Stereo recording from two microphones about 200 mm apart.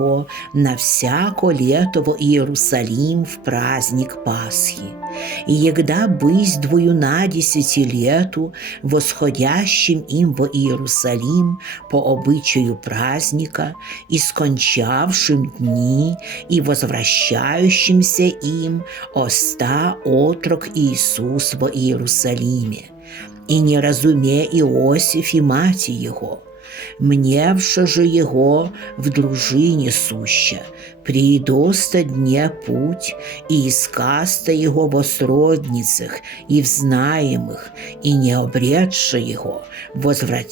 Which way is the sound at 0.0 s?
50° right (ahead or behind).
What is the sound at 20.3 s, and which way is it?
Speech, 50° right (ahead or behind).